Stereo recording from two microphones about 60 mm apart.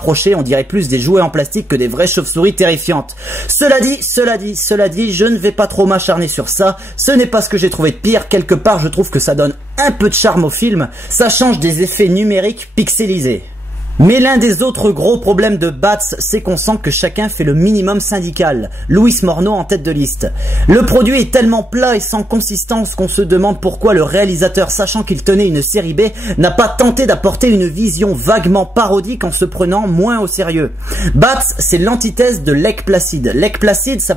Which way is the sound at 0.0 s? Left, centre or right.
Right.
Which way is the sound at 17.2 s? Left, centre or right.
Right.